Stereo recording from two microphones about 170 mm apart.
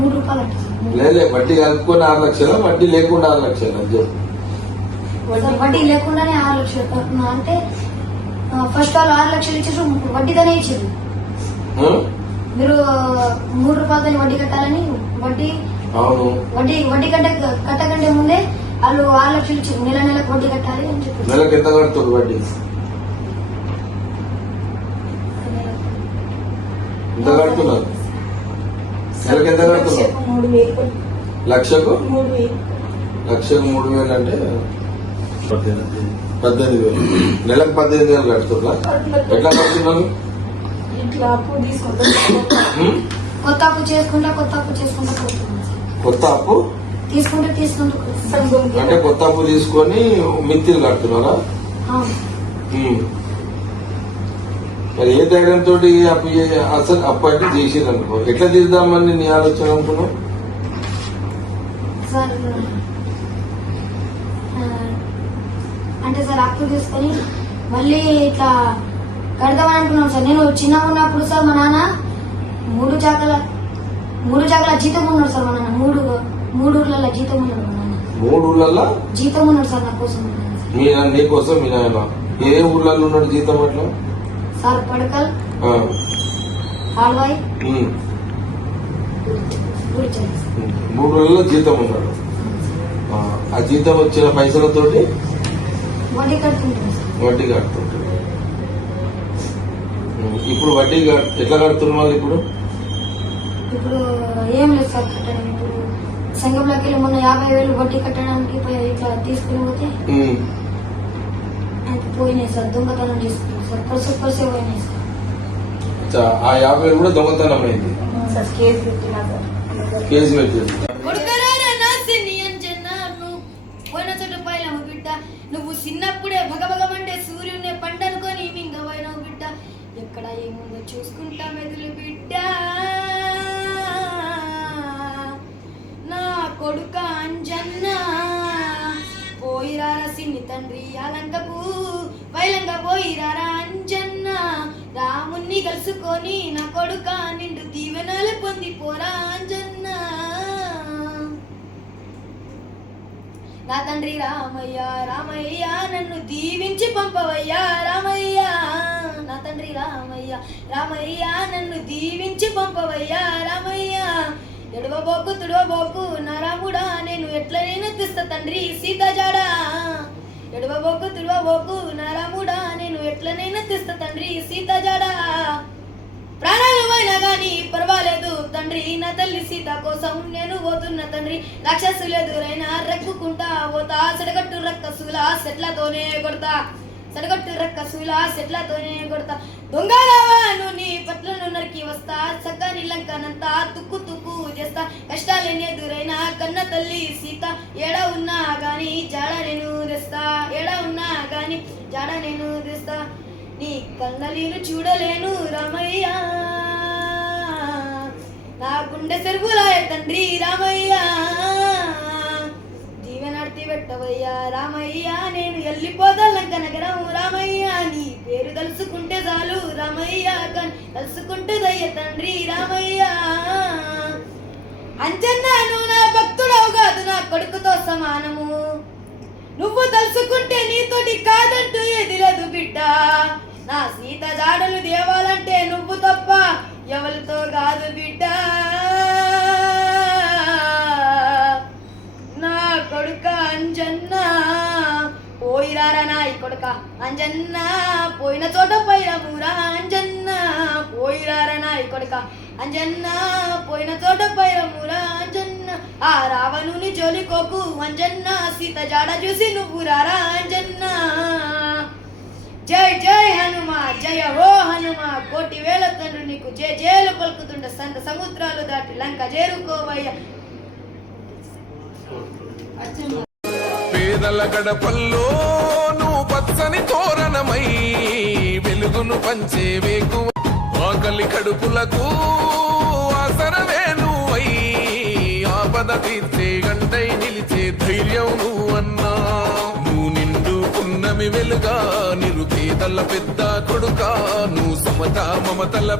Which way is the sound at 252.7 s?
15° right (ahead or behind).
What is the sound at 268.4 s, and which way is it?
Music, 15° right (ahead or behind).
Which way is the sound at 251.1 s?
15° right (ahead or behind).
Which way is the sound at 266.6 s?
15° right (ahead or behind).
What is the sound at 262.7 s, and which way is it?
Music, 15° right (ahead or behind).